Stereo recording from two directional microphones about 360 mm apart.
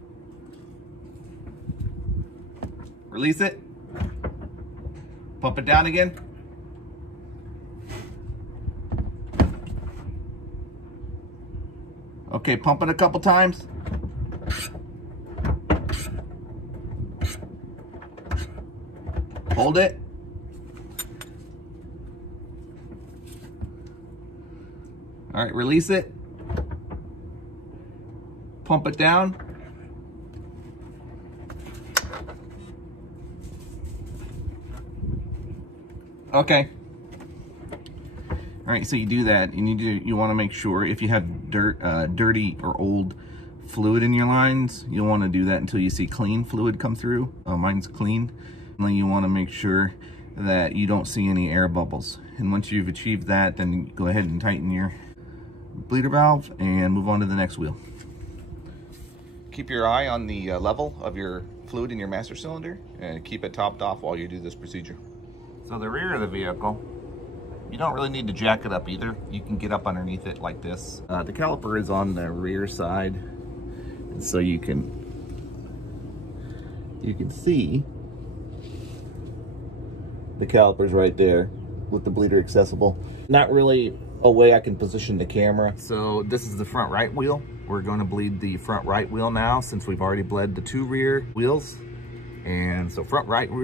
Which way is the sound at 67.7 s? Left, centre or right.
Centre.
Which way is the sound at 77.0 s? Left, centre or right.
Centre.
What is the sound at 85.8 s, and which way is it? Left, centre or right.
Speech, centre.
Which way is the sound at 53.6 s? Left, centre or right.
Centre.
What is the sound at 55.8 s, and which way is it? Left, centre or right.
Speech, centre.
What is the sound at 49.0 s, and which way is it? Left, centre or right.
Speech, centre.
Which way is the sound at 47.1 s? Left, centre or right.
Centre.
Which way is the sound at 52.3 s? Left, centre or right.
Centre.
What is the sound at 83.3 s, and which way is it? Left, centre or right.
A man's voice, right.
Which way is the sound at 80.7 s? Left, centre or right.
Right.